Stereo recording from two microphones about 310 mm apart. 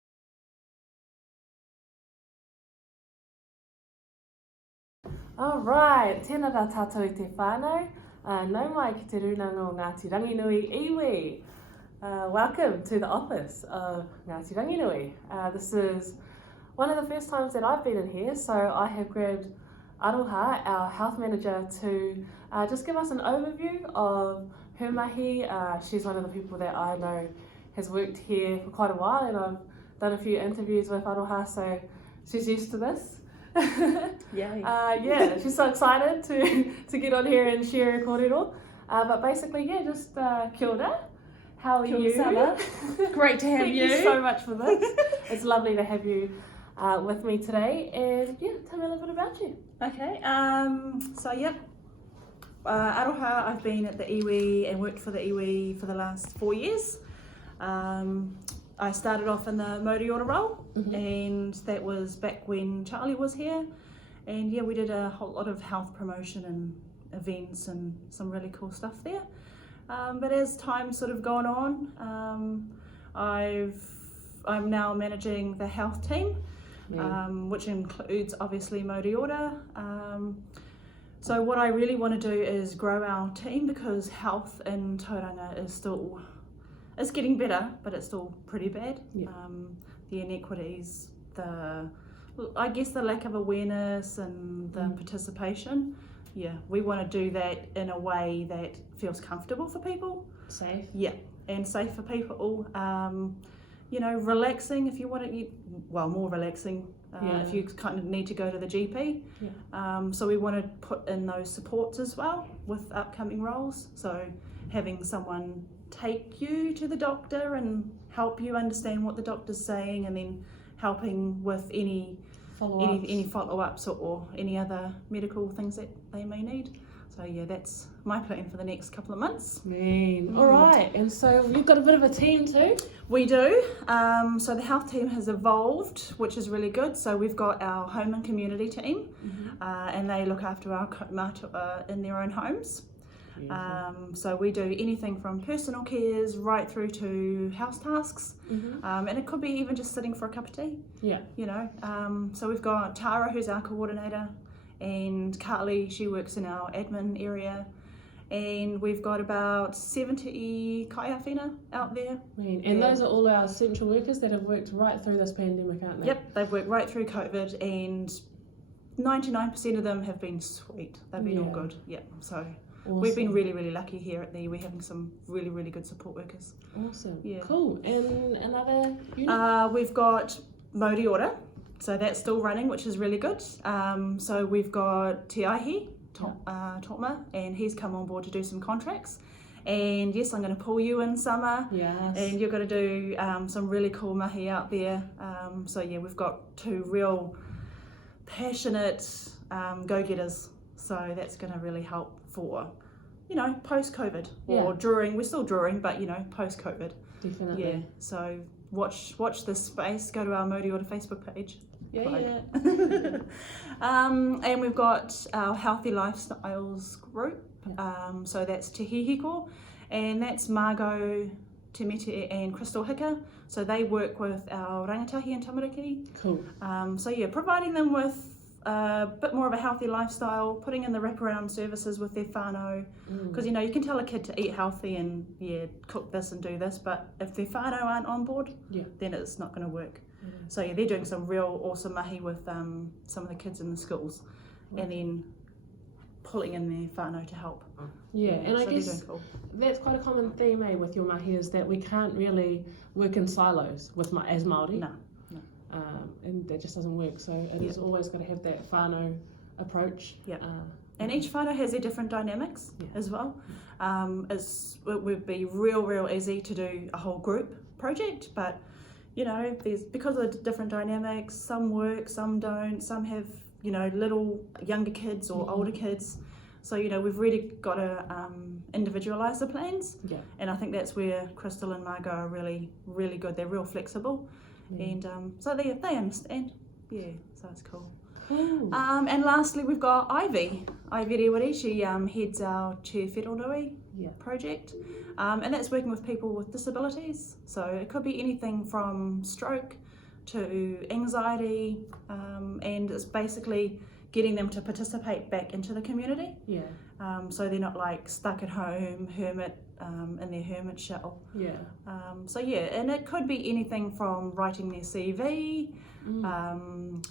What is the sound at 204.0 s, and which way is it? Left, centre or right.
Speech, centre.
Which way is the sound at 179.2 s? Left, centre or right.
Centre.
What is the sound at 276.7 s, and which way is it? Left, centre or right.
Speech, centre.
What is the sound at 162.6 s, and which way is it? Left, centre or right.
A woman's voice, right.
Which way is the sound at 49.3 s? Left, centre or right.
Centre.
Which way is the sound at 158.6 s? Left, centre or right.
Centre.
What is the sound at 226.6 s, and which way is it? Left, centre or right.
A woman's voice, centre.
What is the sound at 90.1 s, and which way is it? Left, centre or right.
A woman's voice, centre.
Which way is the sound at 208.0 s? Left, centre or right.
Centre.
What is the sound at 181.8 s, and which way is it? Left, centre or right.
A woman's voice, centre.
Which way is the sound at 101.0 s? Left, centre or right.
Centre.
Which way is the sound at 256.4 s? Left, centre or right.
Right.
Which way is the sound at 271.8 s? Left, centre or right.
Centre.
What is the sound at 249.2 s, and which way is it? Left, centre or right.
A woman's voice, right.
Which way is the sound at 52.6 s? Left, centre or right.
Centre.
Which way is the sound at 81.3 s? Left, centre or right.
Centre.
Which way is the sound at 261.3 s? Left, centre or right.
Centre.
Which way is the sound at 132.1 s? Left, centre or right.
Right.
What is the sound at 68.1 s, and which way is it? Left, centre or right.
A woman's voice, centre.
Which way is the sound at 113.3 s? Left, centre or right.
Centre.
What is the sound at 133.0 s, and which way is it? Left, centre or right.
A woman's voice, centre.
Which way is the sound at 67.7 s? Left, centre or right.
Centre.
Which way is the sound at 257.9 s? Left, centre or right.
Right.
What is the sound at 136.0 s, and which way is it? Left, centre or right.
Speech, centre.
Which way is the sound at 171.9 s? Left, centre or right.
Centre.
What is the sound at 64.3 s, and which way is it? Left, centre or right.
Speech, centre.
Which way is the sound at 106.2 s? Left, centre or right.
Centre.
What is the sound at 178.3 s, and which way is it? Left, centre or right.
A woman's voice, right.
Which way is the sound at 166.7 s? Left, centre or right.
Centre.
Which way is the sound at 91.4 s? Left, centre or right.
Centre.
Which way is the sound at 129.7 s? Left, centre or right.
Right.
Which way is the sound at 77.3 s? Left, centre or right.
Centre.